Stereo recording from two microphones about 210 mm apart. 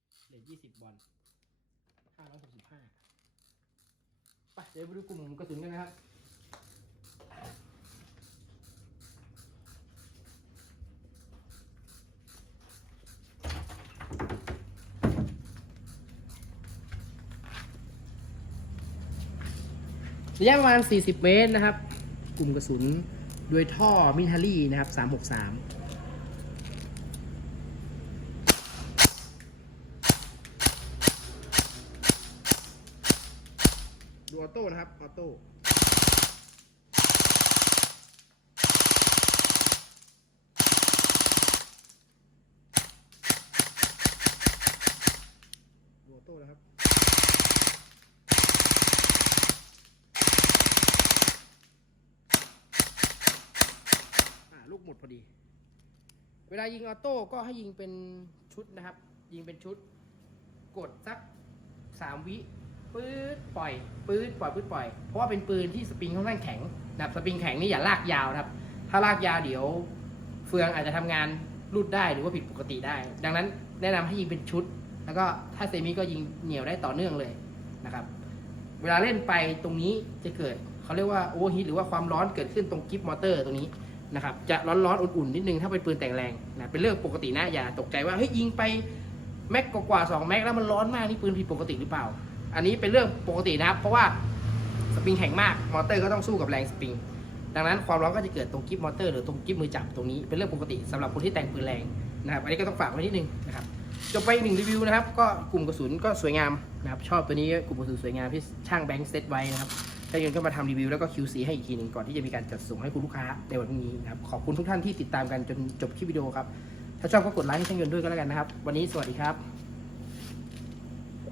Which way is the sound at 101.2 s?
5° left (ahead or behind).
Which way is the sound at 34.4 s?
45° left (ahead or behind).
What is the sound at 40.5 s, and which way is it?
Jackhammer, 50° left (ahead or behind).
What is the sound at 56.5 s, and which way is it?
Speech, 45° left (ahead or behind).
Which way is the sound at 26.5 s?
45° left (ahead or behind).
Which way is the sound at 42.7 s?
50° left (ahead or behind).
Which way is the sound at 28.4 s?
50° left (ahead or behind).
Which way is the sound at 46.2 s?
50° left (ahead or behind).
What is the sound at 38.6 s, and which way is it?
Machine gun, 50° left (ahead or behind).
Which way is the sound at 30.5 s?
50° left (ahead or behind).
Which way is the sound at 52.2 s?
50° left (ahead or behind).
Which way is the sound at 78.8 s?
5° left (ahead or behind).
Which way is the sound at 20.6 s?
40° left (ahead or behind).